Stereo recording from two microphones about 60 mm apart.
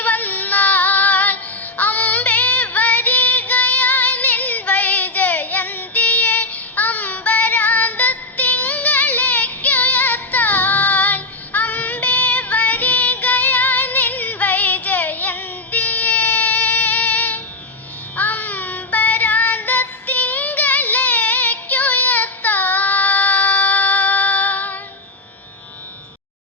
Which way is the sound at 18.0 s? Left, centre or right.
Left.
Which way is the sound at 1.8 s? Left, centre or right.
Left.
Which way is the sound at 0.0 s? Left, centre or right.
Left.